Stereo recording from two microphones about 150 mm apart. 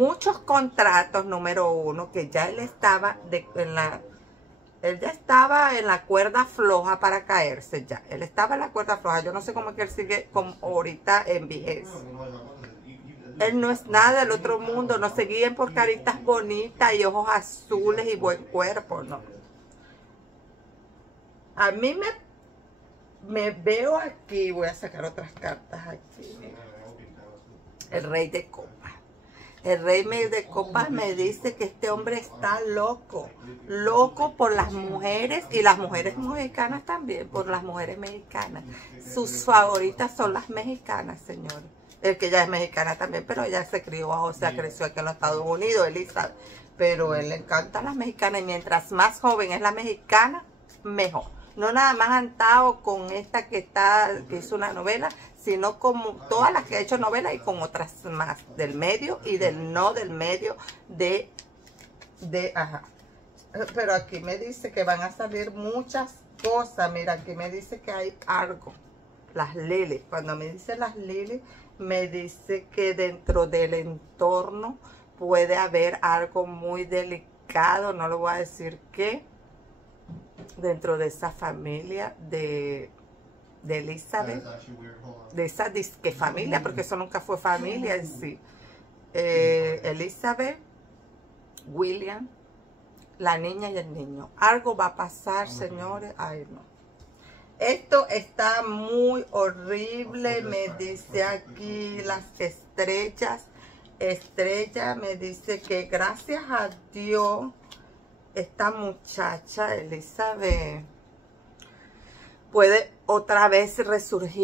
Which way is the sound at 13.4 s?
15° right (ahead or behind).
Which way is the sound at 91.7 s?
15° right (ahead or behind).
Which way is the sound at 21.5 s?
15° right (ahead or behind).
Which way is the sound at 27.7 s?
15° right (ahead or behind).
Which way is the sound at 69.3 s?
15° right (ahead or behind).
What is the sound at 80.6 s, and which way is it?
Speech, 15° right (ahead or behind).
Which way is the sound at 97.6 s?
15° right (ahead or behind).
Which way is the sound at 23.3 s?
15° right (ahead or behind).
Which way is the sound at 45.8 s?
15° right (ahead or behind).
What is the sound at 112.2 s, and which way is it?
Speech, 15° right (ahead or behind).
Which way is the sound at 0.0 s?
15° right (ahead or behind).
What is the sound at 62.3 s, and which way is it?
Speech, 15° right (ahead or behind).